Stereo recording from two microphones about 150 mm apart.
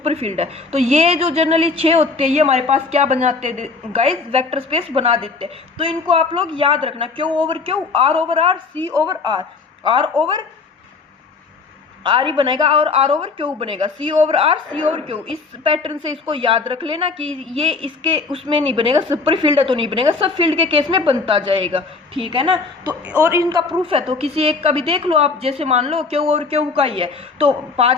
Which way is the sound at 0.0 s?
45° right (ahead or behind).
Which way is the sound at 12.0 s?
35° right (ahead or behind).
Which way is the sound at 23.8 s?
35° right (ahead or behind).